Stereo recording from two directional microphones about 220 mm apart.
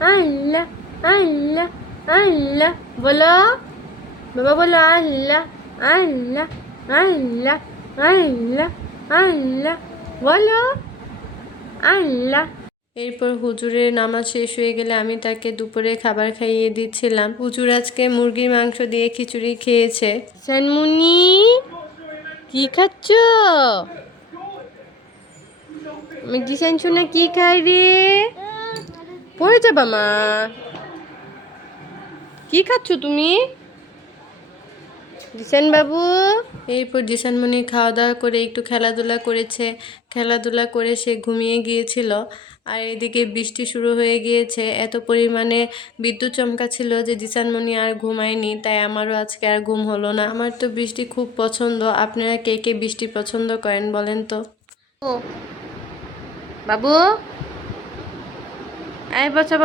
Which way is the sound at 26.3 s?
15° left (ahead or behind).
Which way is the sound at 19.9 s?
25° left (ahead or behind).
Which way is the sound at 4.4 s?
15° left (ahead or behind).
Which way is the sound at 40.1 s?
25° left (ahead or behind).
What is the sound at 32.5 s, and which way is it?
Speech, 10° left (ahead or behind).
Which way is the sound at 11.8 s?
15° left (ahead or behind).